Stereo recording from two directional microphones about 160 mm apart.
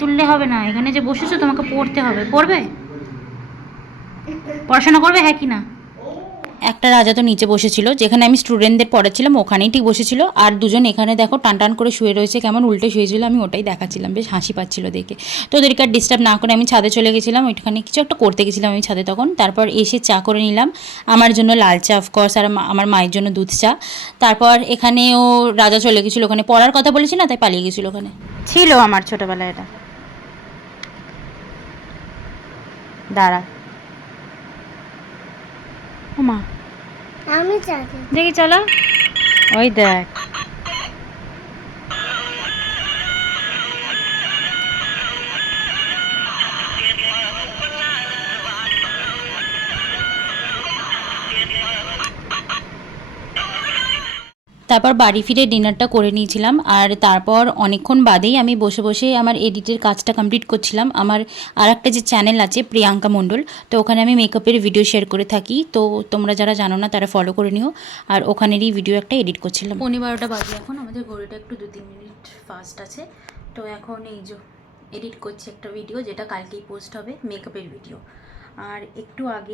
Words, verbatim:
তুললে হবে না, এখানে যে বসেছো তোমাকে পড়তে হবে। পড়বে? পড়াশোনা করবে হ্যাঁ কি না? একটা রাজা তো নিচে বসেছিল, যেখানে আমি স্টুডেন্টদের পড়াচ্ছিলাম ওখানেই ঠিক বসেছিল, আর দুজন এখানে দেখো টান টান করে শুয়ে রয়েছে, কেমন উল্টে শুয়েছিল, আমি ওটাই দেখাচ্ছিলাম, বেশ হাসি পাচ্ছিল দেখে। তো ওদেরকে আর ডিস্টার্ব না করে আমি ছাদে চলে গেছিলাম, ওইখানে কিছু একটা করতে গেছিলাম আমি ছাদে তখন। তারপর এসে চা করে নিলাম, আমার জন্য লাল চা অফকোর্স, আর আমার মায়ের জন্য দুধ চা। তারপর এখানেও রাজা চলে গেছিলো, ওখানে পড়ার কথা বলেছি না তাই পালিয়ে গেছিলো, ওখানে ছিল আমার ছোটোবেলায় এটা। দাঁড়া মা আমি দেখি চলো, ওই দেখ তারপর বাড়ি ফিরে ডিনারটা করে নিয়েছিলাম, আর তারপর অনেকক্ষণ বাদেই আমি বসে বসে আমার এডিটের কাজটা কমপ্লিট করছিলাম। আমার আর একটা যে চ্যানেল আছে প্রিয়াঙ্কা মণ্ডল, তো ওখানে আমি মেকআপের ভিডিও শেয়ার করে থাকি, তো তোমরা যারা জানো না তারা ফলো করে নিও, আর ওখানেরই ভিডিও একটা এডিট করছিলাম। পনেরো বারোটা বাজে এখন, আমাদের ঘড়িটা একটু দু তিন মিনিট ফাস্ট আছে। তো এখন এই যে এডিট করছি একটা ভিডিও, যেটা কালকেই পোস্ট হবে, মেকআপের ভিডিও। আর একটু আগে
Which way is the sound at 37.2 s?
45° left (ahead or behind).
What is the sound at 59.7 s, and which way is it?
Speech, 30° right (ahead or behind).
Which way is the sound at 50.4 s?
15° left (ahead or behind).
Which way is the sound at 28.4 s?
20° left (ahead or behind).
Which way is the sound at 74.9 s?
5° right (ahead or behind).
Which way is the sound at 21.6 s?
50° right (ahead or behind).